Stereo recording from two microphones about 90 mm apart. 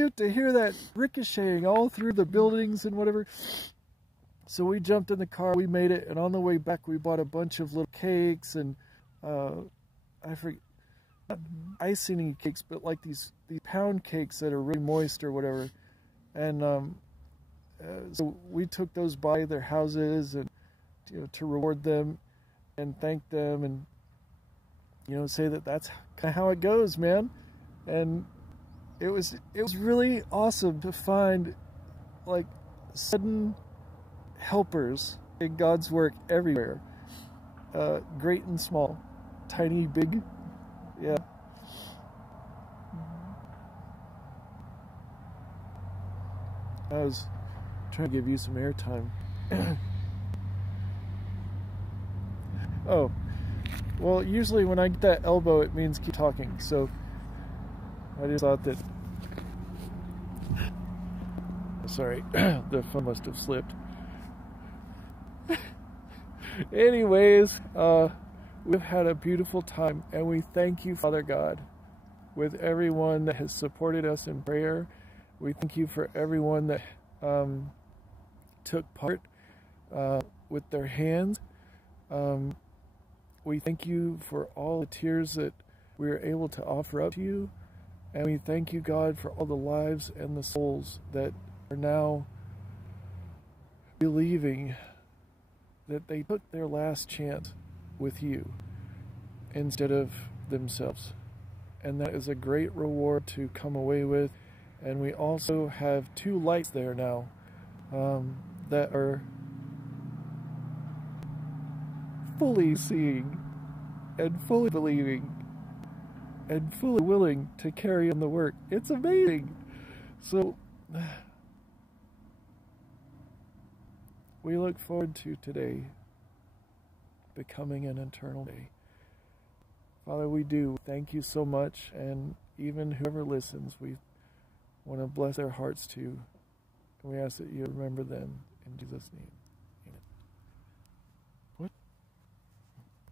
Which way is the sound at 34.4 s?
35° left (ahead or behind).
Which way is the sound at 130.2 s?
30° left (ahead or behind).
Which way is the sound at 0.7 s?
45° left (ahead or behind).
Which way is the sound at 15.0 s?
35° left (ahead or behind).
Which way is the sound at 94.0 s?
20° left (ahead or behind).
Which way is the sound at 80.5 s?
20° left (ahead or behind).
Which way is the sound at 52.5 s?
30° left (ahead or behind).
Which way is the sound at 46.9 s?
35° left (ahead or behind).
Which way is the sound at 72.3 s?
25° left (ahead or behind).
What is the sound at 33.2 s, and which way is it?
Speech, 55° left (ahead or behind).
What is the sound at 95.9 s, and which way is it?
Speech, 20° left (ahead or behind).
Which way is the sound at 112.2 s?
20° left (ahead or behind).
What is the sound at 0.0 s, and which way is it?
Speech, 35° left (ahead or behind).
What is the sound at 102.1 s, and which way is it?
Speech, 20° left (ahead or behind).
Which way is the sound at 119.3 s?
15° left (ahead or behind).